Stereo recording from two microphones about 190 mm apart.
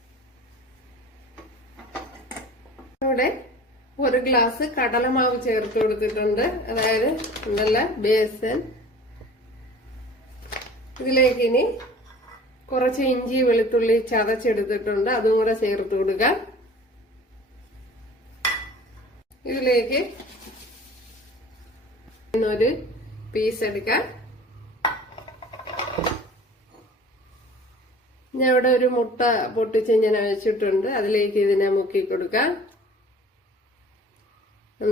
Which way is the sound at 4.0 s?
50° left (ahead or behind).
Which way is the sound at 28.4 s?
45° left (ahead or behind).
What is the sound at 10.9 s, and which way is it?
A woman's voice, 55° left (ahead or behind).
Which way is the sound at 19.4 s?
55° left (ahead or behind).